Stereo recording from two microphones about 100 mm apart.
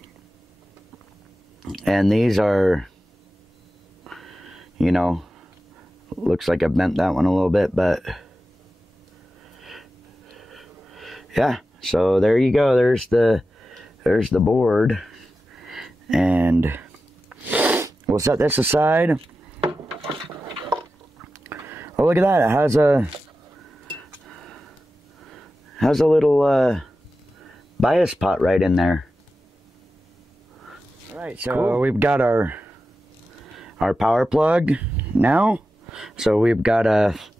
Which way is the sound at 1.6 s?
Centre (ahead or behind).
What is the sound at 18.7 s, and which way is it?
Speech, 20° right (ahead or behind).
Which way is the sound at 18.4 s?
20° right (ahead or behind).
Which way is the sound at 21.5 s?
20° right (ahead or behind).